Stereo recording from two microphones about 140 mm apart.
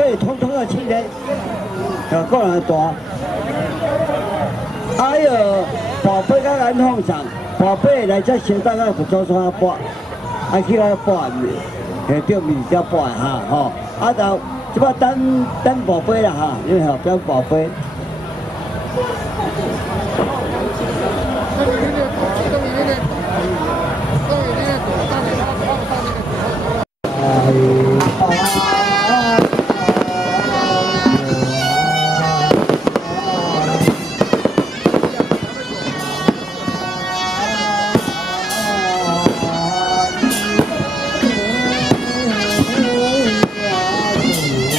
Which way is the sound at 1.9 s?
5° right (ahead or behind).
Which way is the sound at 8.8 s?
15° left (ahead or behind).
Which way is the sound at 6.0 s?
20° left (ahead or behind).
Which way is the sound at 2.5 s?
20° left (ahead or behind).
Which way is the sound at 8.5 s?
5° right (ahead or behind).